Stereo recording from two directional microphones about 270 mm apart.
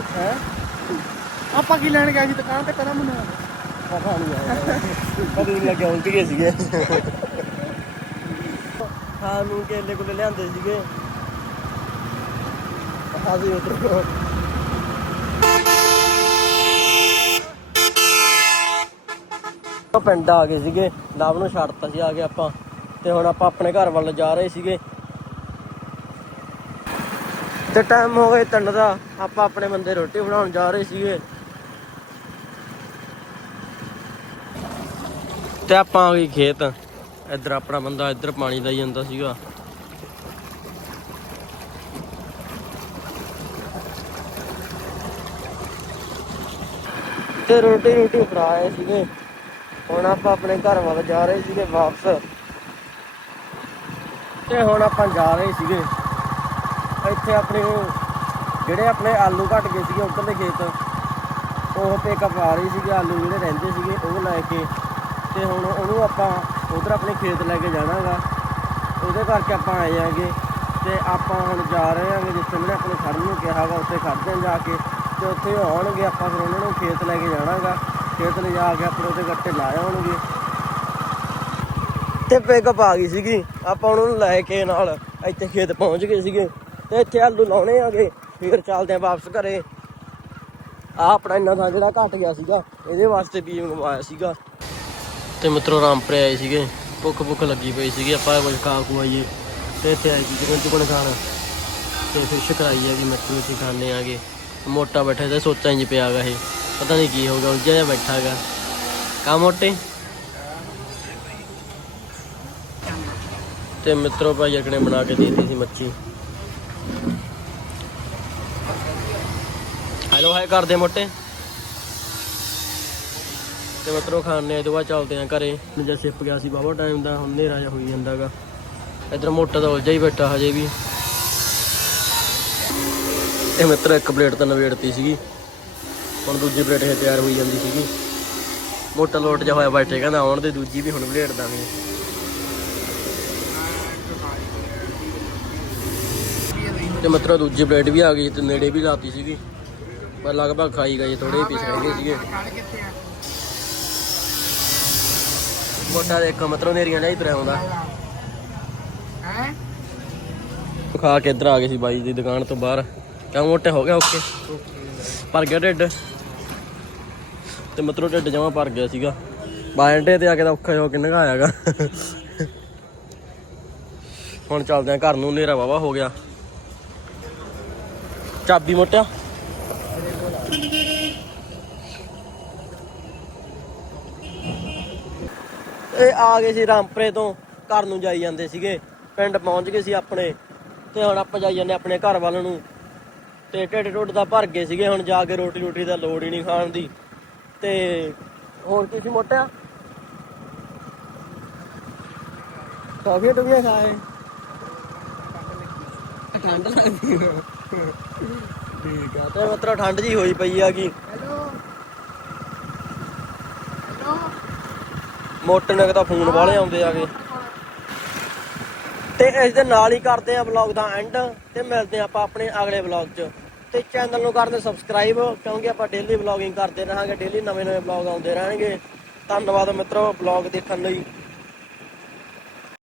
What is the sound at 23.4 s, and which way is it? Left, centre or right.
Speech, centre.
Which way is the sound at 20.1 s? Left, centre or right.
Centre.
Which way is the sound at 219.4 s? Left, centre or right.
Centre.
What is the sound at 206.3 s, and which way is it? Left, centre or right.
Speech, left.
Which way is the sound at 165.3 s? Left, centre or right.
Centre.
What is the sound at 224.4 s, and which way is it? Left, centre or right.
Speech, centre.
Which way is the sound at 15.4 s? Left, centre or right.
Right.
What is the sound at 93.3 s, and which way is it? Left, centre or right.
Speech, centre.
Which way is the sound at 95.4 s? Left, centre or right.
Centre.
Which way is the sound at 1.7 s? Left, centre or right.
Centre.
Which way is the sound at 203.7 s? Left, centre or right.
Left.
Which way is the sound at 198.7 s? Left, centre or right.
Right.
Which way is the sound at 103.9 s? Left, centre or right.
Centre.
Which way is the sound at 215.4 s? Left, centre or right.
Centre.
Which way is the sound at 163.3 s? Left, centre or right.
Centre.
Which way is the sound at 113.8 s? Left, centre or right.
Centre.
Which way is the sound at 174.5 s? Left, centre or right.
Centre.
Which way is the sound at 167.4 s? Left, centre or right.
Centre.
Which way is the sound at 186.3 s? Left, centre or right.
Centre.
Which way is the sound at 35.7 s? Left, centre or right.
Centre.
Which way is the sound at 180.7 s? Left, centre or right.
Right.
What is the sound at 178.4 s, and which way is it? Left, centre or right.
Speech, centre.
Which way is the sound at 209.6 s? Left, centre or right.
Centre.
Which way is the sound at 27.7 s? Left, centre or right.
Centre.